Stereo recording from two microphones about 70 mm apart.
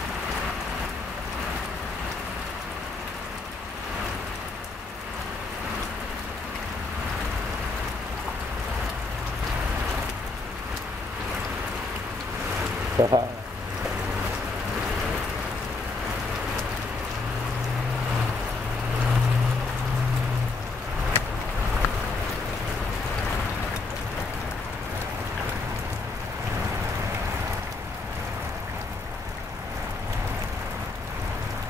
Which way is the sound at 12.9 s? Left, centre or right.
Right.